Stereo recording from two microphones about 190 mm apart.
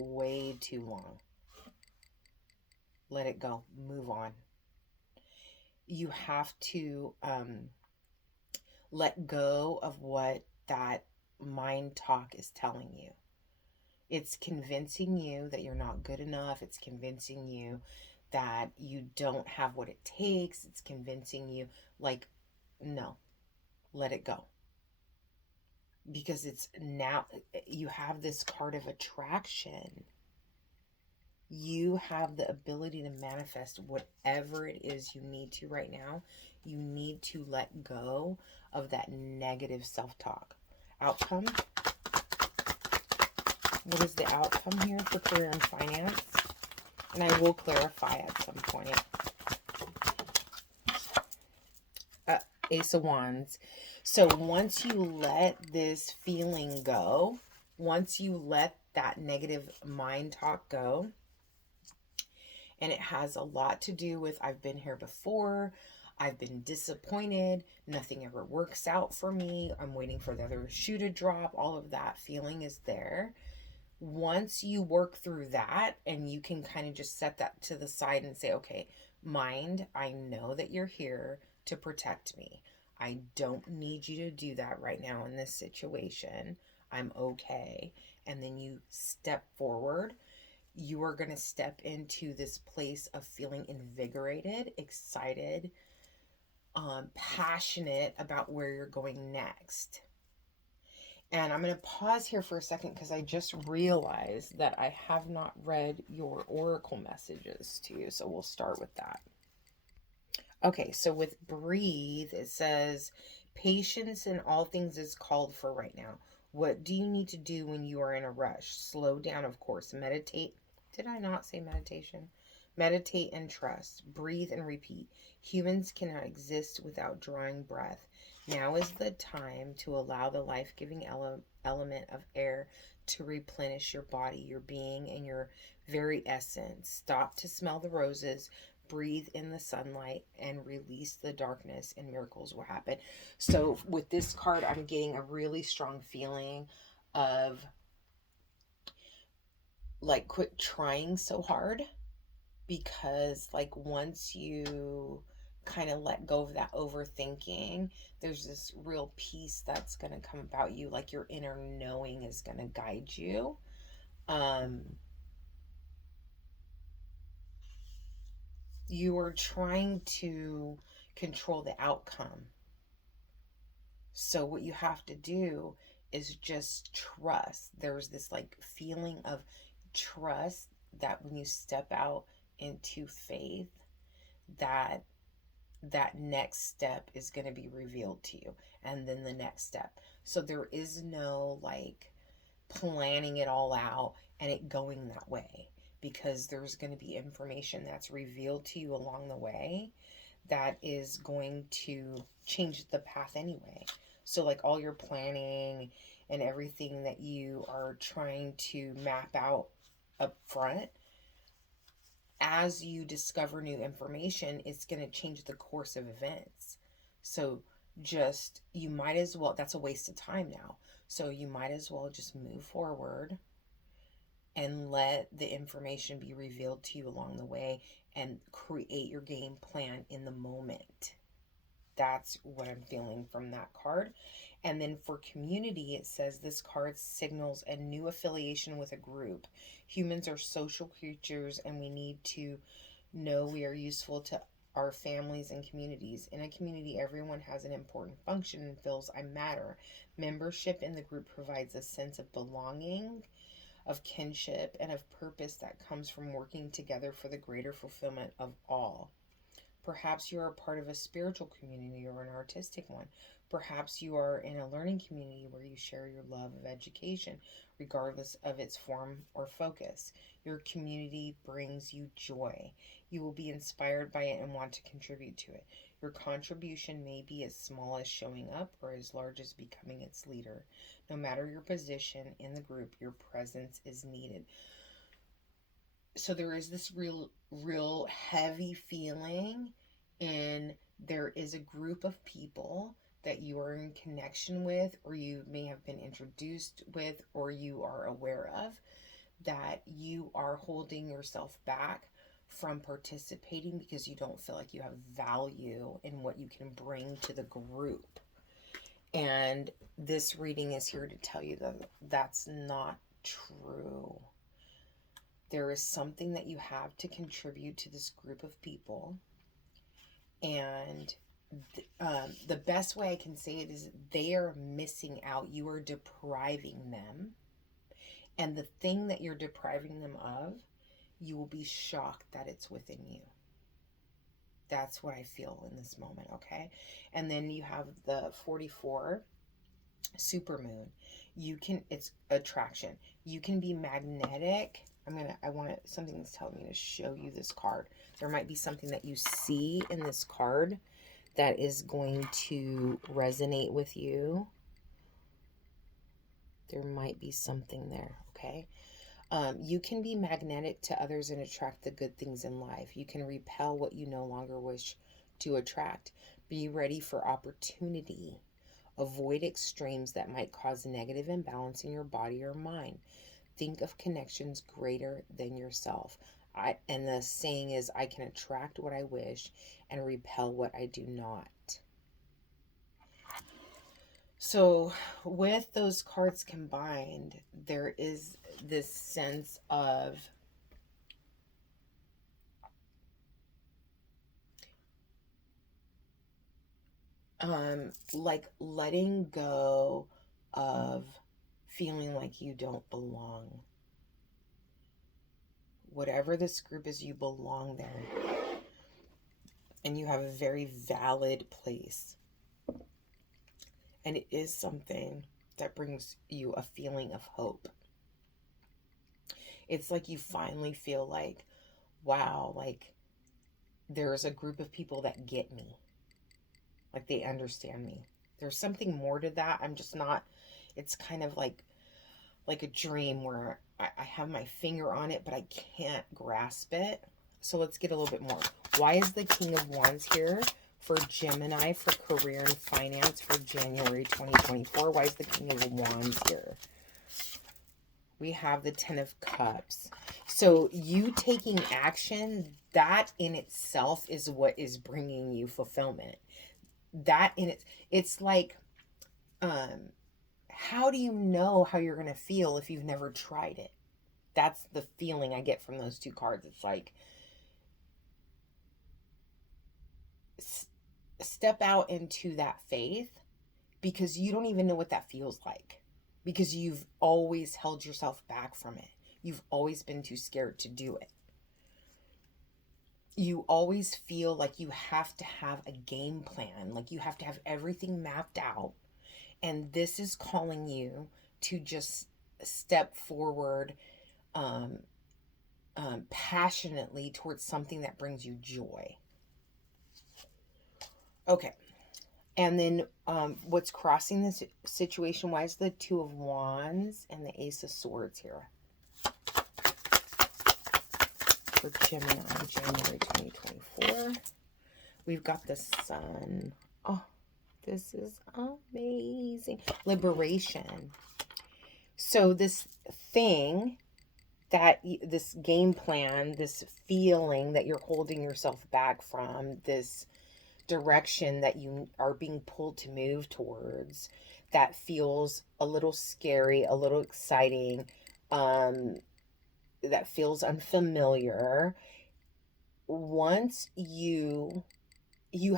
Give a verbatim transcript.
way too long. Let it go. Move on. You have to um, let go of what that mind talk is telling you. It's convincing you that you're not good enough. It's convincing you that you don't have what it takes. It's convincing you, like, no, let it go. Because it's now, you have this card of attraction. You have the ability to manifest whatever it is you need to right now. You need to let go of that negative self-talk. Outcome. What is the outcome here for career and finance? And I will clarify at some point. Uh, Ace of Wands. So once you let this feeling go, once you let that negative mind talk go, and it has a lot to do with, I've been here before, I've been disappointed, nothing ever works out for me, I'm waiting for the other shoe to drop, all of that feeling is there. Once you work through that and you can kind of just set that to the side and say, okay, mind, I know that you're here to protect me. I don't need you to do that right now in this situation. I'm okay. And then you step forward. You are going to step into this place of feeling invigorated, excited, um, passionate about where you're going next. And I'm going to pause here for a second because I just realized that I have not read your oracle messages to you. So we'll start with that. Okay, so with breathe, it says, patience in all things is called for right now. What do you need to do when you are in a rush? Slow down, of course. Meditate. Did I not say meditation? Meditate and trust. Breathe and repeat. Humans cannot exist without drawing breath. Now is the time to allow the life-giving ele- element of air to replenish your body, your being, and your very essence. Stop to smell the roses. Breathe in the sunlight and release the darkness, and miracles will happen. So with this card, I'm getting a really strong feeling of like, quit trying so hard, because like once you kind of let go of that overthinking, there's this real peace that's going to come about you. Like your inner knowing is going to guide you. Um, you are trying to control the outcome. So what you have to do is just trust. There's this like feeling of trust that when you step out into faith, that that next step is going to be revealed to you, and then the next step. So there is no like planning it all out and it going that way, because there's going to be information that's revealed to you along the way that is going to change the path anyway. So like all your planning and everything that you are trying to map out up front, as you discover new information, it's going to change the course of events. So just, you might as well, that's a waste of time now. So you might as well just move forward and let the information be revealed to you along the way and create your game plan in the moment. That's what I'm feeling from that card. And then for community, it says this card signals a new affiliation with a group. Humans are social creatures, and we need to know we are useful to our families and communities. In a community, everyone has an important function and feels I matter. Membership in the group provides a sense of belonging, of kinship, and of purpose that comes from working together for the greater fulfillment of all. Perhaps you are a part of a spiritual community or an artistic one. Perhaps you are in a learning community where you share your love of education, regardless of its form or focus. Your community brings you joy. You will be inspired by it and want to contribute to it. Your contribution may be as small as showing up or as large as becoming its leader. No matter your position in the group, your presence is needed. so there is this real, real heavy feeling, and there is a group of people that you are in connection with, or you may have been introduced with, or you are aware of, that you are holding yourself back from participating because you don't feel like you have value in what you can bring to the group. And this reading is here to tell you that that's not true. There is something that you have to contribute to this group of people. And th- um, the best way I can say it is they are missing out. You are depriving them. And the thing that you're depriving them of, you will be shocked that it's within you. That's what I feel in this moment, okay? And then you have the forty-four supermoon. You can, it's attraction. You can be magnetic. I'm going to, I want to, something that's telling me to show you this card. There might be something that you see in this card that is going to resonate with you. There might be something there, okay? Um, you can be magnetic to others and attract the good things in life. You can repel what you no longer wish to attract. Be ready for opportunity. Avoid extremes that might cause negative imbalance in your body or mind. Think of connections greater than yourself. I, and the saying is, I can attract what I wish and repel what I do not. So with those cards combined, there is this sense of um, like letting go of feeling like you don't belong. Whatever this group is, you belong there. And you have a very valid place. And it is something that brings you a feeling of hope. It's like you finally feel like, wow, like there's a group of people that get me. Like they understand me. There's something more to that. I'm just not, it's kind of like, like a dream where I, I have my finger on it, but I can't grasp it. So let's get a little bit more. Why is the King of Wands here? For Gemini, for career and finance for January twenty twenty-four. Why is the King of Wands here? We have the Ten of Cups. So you taking action, that in itself is what is bringing you fulfillment. That in it, it's like, um, how do you know how you're going to feel if you've never tried it? That's the feeling I get from those two cards. It's like, step out into that faith because you don't even know what that feels like because you've always held yourself back from it. You've always been too scared to do it. You always feel like you have to have a game plan, like you have to have everything mapped out. And this is calling you to just step forward um, um, passionately towards something that brings you joy. Okay, and then um, what's crossing this situation? Why is the Two of Wands and the Ace of Swords here? For Gemini, January twenty twenty-four. We've got the Sun. Oh, this is amazing. Liberation. So this thing, that this game plan, this feeling that you're holding yourself back from, this direction that you are being pulled to move towards, that feels a little scary, a little exciting, um, that feels unfamiliar. Once you, you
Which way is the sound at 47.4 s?
15° left (ahead or behind).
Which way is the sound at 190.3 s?
60° left (ahead or behind).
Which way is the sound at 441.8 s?
25° left (ahead or behind).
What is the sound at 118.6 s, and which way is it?
Speech, 60° left (ahead or behind).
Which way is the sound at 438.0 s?
30° left (ahead or behind).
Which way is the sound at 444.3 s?
15° left (ahead or behind).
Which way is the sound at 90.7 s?
65° left (ahead or behind).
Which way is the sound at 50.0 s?
20° left (ahead or behind).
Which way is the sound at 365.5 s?
55° left (ahead or behind).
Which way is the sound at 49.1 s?
15° left (ahead or behind).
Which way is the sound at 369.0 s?
55° left (ahead or behind).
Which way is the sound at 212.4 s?
55° left (ahead or behind).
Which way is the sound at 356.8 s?
40° left (ahead or behind).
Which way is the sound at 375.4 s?
55° left (ahead or behind).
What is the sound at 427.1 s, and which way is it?
Speech, 55° left (ahead or behind).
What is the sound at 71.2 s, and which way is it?
Speech, 60° left (ahead or behind).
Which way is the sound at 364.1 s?
45° left (ahead or behind).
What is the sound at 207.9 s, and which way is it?
Speech, 55° left (ahead or behind).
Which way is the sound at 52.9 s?
50° left (ahead or behind).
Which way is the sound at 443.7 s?
20° left (ahead or behind).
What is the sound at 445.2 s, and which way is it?
Speech, 20° left (ahead or behind).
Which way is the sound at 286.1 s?
60° left (ahead or behind).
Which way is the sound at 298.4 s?
60° left (ahead or behind).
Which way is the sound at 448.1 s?
60° left (ahead or behind).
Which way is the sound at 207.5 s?
35° left (ahead or behind).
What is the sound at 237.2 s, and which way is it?
Speech, 55° left (ahead or behind).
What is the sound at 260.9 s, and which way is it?
Speech, 55° left (ahead or behind).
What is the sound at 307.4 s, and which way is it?
Speech, 60° left (ahead or behind).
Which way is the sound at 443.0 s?
10° left (ahead or behind).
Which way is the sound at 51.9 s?
60° left (ahead or behind).